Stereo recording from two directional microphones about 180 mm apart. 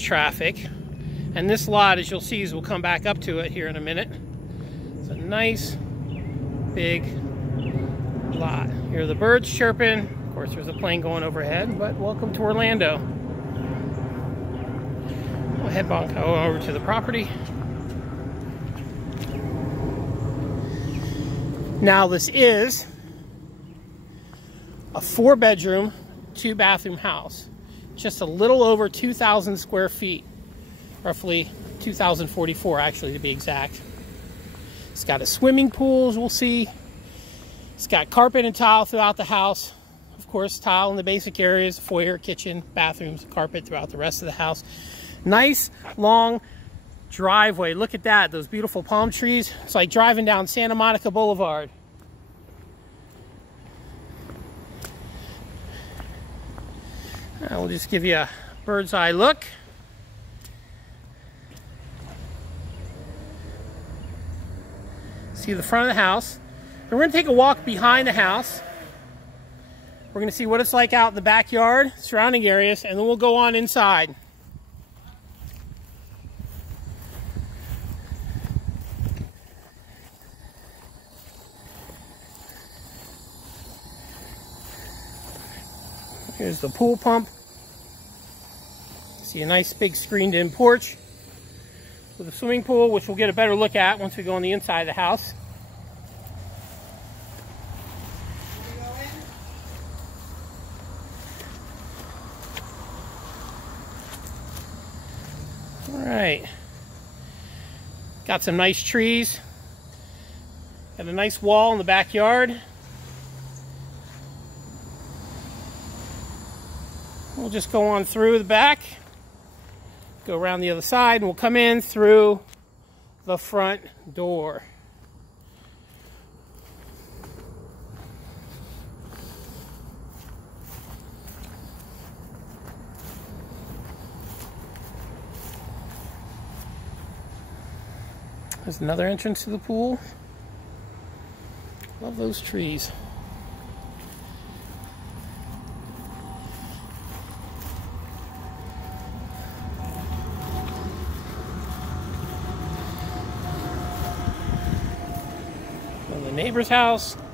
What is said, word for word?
traffic. And this lot, as you'll see, we'll come back up to it here in a minute. It's a nice big lot. Here are the birds chirping. Of course, there's a plane going overhead, but welcome to Orlando. We'll head back over to the property. Now, this is a four bedroom, two bathroom house. Just a little over two thousand square feet. Roughly two thousand forty-four, actually, to be exact. It's got a swimming pool, as we'll see. It's got carpet and tile throughout the house. Of course, tile in the basic areas, foyer, kitchen, bathrooms, carpet throughout the rest of the house. Nice, long driveway. Look at that, those beautiful palm trees. It's like driving down Santa Monica Boulevard. I will just give you a bird's eye look. See the front of the house. And we're going to take a walk behind the house. We're going to see what it's like out in the backyard, surrounding areas, and then we'll go on inside. Here's the pool pump. See a nice big screened-in porch with a swimming pool, which we'll get a better look at once we go on the inside of the house. All right. Got some nice trees. Got a nice wall in the backyard. We'll just go on through the back. Go around the other side, and we'll come in through the front door. There's another entrance to the pool. Love those trees. The neighbor's house.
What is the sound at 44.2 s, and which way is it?
Speech, 30° left (ahead or behind).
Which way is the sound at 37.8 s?
30° left (ahead or behind).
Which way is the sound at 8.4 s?
5° right (ahead or behind).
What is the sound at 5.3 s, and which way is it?
Speech, centre (ahead or behind).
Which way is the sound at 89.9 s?
20° left (ahead or behind).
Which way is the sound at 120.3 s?
10° right (ahead or behind).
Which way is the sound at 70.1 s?
15° left (ahead or behind).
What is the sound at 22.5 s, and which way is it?
A woman's voice, 20° left (ahead or behind).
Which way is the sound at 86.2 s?
10° left (ahead or behind).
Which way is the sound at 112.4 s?
5° right (ahead or behind).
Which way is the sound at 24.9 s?
20° left (ahead or behind).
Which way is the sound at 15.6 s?
5° right (ahead or behind).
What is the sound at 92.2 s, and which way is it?
Speech, 10° left (ahead or behind).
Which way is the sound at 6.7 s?
Centre (ahead or behind).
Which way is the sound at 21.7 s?
20° left (ahead or behind).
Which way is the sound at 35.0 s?
20° left (ahead or behind).